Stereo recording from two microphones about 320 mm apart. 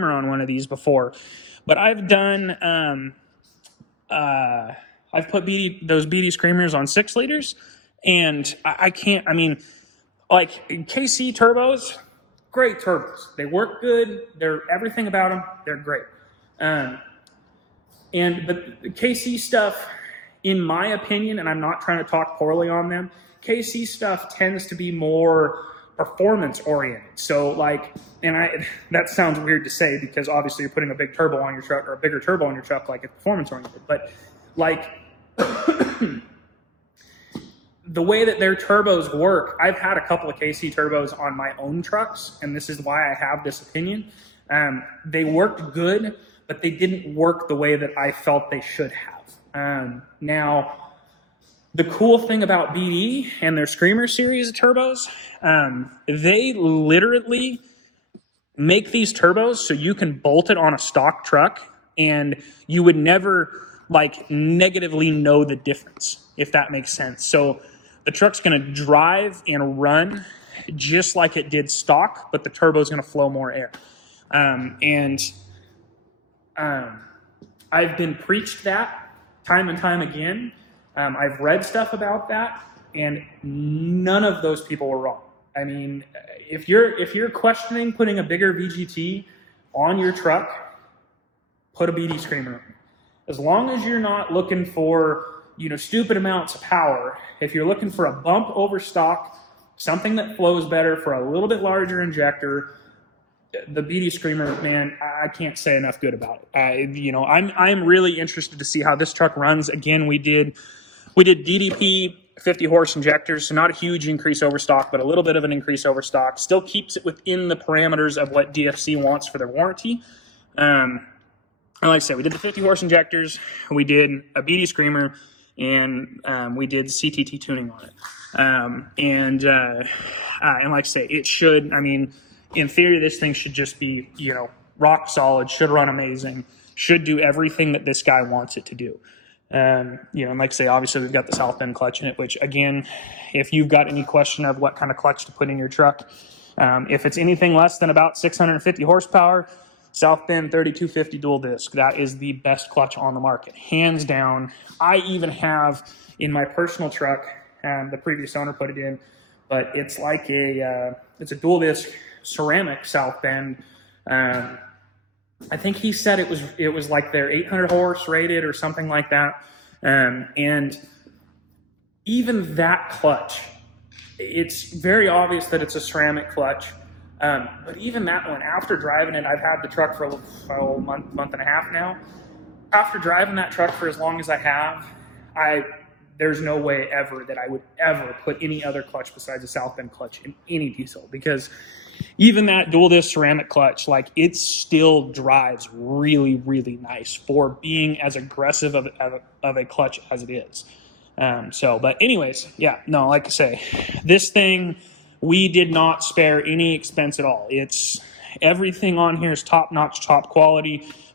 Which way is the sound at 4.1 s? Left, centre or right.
Left.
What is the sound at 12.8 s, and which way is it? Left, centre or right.
Speech, centre.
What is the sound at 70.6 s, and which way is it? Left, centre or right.
A man's voice, centre.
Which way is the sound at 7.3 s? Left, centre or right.
Left.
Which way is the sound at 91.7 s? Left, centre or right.
Centre.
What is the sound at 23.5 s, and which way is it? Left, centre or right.
Speech, centre.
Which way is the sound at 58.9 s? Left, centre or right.
Centre.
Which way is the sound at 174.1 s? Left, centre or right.
Centre.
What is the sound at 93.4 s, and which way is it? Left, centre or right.
A man's voice, centre.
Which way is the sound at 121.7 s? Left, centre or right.
Left.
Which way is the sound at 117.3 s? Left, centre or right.
Centre.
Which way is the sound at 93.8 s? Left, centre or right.
Centre.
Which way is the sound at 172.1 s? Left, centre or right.
Centre.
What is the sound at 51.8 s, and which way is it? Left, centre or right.
Speech, centre.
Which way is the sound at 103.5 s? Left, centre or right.
Centre.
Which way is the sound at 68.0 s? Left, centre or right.
Left.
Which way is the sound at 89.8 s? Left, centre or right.
Centre.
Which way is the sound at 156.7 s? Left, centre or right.
Centre.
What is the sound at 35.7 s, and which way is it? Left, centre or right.
Cough, centre.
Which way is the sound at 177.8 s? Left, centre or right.
Centre.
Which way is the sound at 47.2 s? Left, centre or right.
Centre.